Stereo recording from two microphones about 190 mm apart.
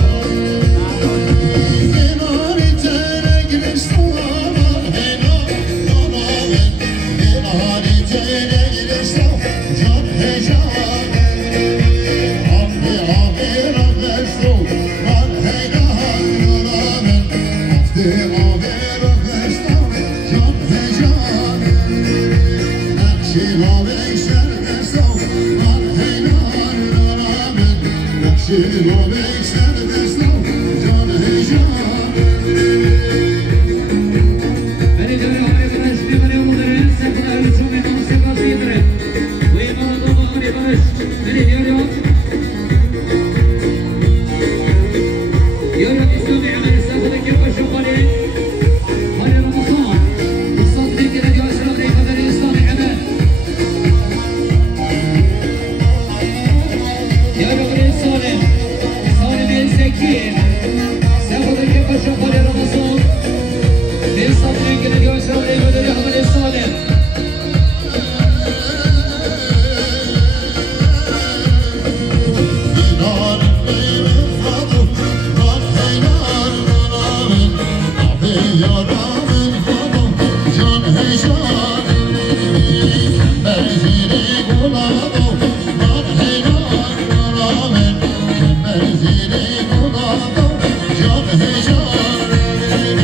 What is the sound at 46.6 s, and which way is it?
Music, 70° right (ahead or behind).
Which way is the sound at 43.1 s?
70° right (ahead or behind).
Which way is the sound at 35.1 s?
70° right (ahead or behind).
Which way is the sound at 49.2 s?
70° right (ahead or behind).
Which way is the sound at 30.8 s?
65° right (ahead or behind).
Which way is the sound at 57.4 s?
45° right (ahead or behind).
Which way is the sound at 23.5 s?
60° right (ahead or behind).